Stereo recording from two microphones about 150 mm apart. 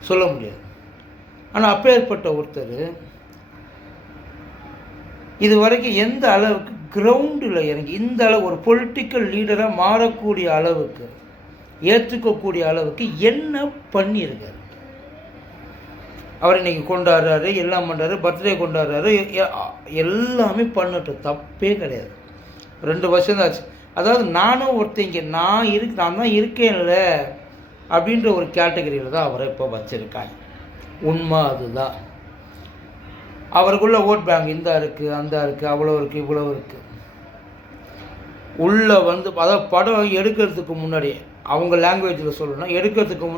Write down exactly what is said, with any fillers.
சொல்ல முடியாது. ஆனால் அப்பேற்பட்ட ஒருத்தர் இது வரைக்கும் எந்த அளவுக்கு கிரவுண்டில் இறங்கி இந்த அளவு ஒரு பொலிட்டிக்கல் லீடராக மாறக்கூடிய அளவுக்கு, ஏற்றுக்கக்கூடிய அளவுக்கு என்ன பண்ணியிருக்காரு? அவர் இன்றைக்கி கொண்டாடுறாரு, எல்லாம் பண்ணுறாரு, பர்த்டே கொண்டாடுறாரு, எல்லாமே பண்ணட்டும், தப்பே கிடையாது. ரெண்டு வருஷம் தான் ஆச்சு. அதாவது நானும் ஒருத்தங்க நான் இருக்கு நான் தான் இருக்கேன்ல அப்படின்ற ஒரு கேட்டகரியில் தான் அவரை இப்போ வச்சுருக்காங்க. உண்மை அதுதான். அவருக்குள்ள ஓட் பேங்க் இந்த இருக்குது, அந்த இருக்குது, அவ்வளோ இருக்குது, இவ்வளோ இருக்குது. உள்ளே வந்து அதாவது படம் எடுக்கிறதுக்கு முன்னாடி அவங்க லாங்குவேஜில் சொல்லணும்னா எடுக்கிறதுக்கு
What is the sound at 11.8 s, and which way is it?
A man's voice, 15° left (ahead or behind).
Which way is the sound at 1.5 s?
15° left (ahead or behind).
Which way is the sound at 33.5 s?
15° left (ahead or behind).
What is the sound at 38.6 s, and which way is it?
A man's voice, 10° left (ahead or behind).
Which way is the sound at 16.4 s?
15° left (ahead or behind).